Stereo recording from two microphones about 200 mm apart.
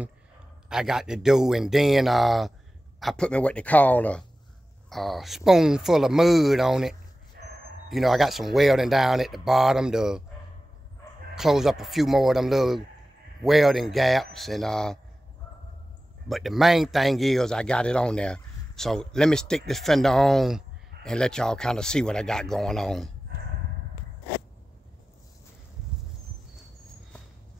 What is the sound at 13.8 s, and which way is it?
Speech, centre (ahead or behind).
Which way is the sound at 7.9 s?
Centre (ahead or behind).